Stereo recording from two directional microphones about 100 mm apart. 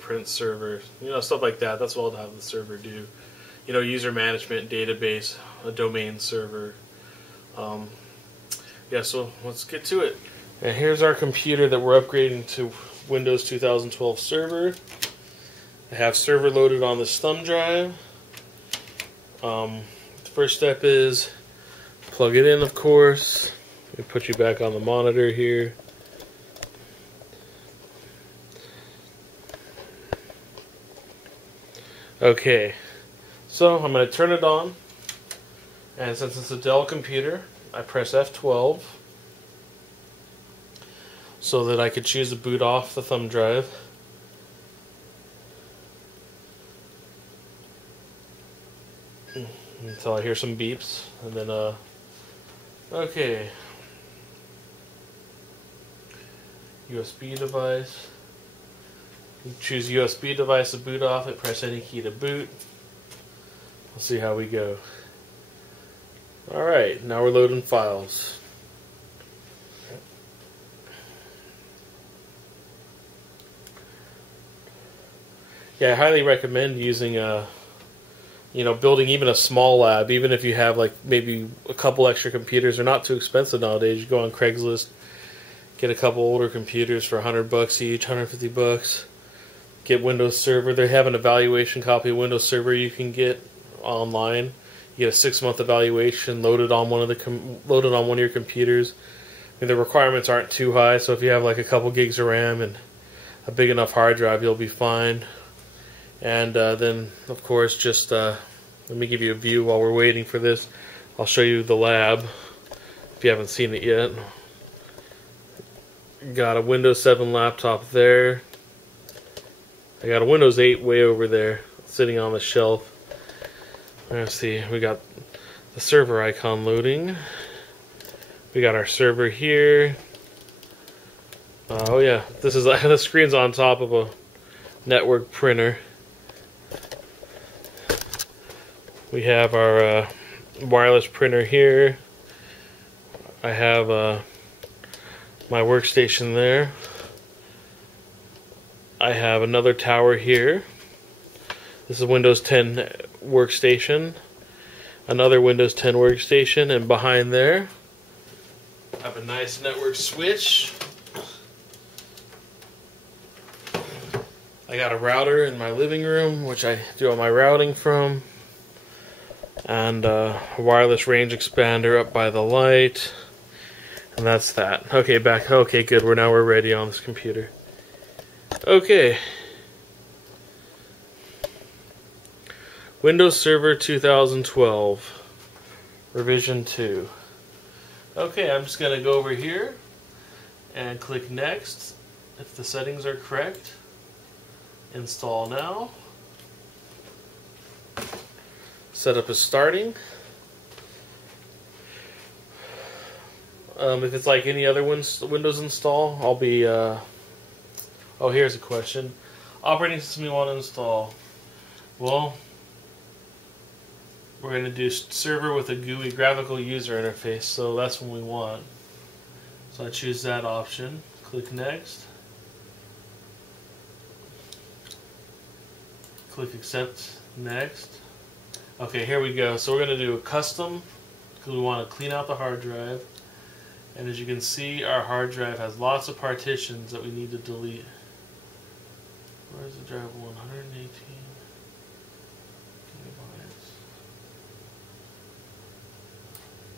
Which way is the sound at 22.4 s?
15° right (ahead or behind).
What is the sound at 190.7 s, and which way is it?
Speech, 5° right (ahead or behind).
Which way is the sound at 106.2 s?
15° right (ahead or behind).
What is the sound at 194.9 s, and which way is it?
Speech, 5° right (ahead or behind).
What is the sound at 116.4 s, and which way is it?
Speech, 5° left (ahead or behind).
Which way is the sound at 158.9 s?
Centre (ahead or behind).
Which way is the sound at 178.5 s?
Centre (ahead or behind).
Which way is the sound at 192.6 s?
5° right (ahead or behind).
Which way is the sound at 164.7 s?
5° right (ahead or behind).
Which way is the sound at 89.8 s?
20° right (ahead or behind).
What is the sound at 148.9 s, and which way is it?
Speech, 10° right (ahead or behind).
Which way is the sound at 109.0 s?
30° right (ahead or behind).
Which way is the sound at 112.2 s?
5° right (ahead or behind).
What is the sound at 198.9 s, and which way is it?
Speech, 15° right (ahead or behind).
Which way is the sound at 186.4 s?
15° right (ahead or behind).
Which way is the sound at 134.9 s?
Centre (ahead or behind).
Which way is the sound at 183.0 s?
5° right (ahead or behind).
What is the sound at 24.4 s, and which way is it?
Speech, 5° right (ahead or behind).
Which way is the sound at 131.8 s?
5° left (ahead or behind).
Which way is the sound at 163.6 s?
Centre (ahead or behind).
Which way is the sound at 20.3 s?
10° right (ahead or behind).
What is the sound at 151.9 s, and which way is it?
Speech, 10° right (ahead or behind).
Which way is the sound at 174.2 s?
20° right (ahead or behind).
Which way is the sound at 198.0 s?
15° right (ahead or behind).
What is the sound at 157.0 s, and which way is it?
Speech, 20° right (ahead or behind).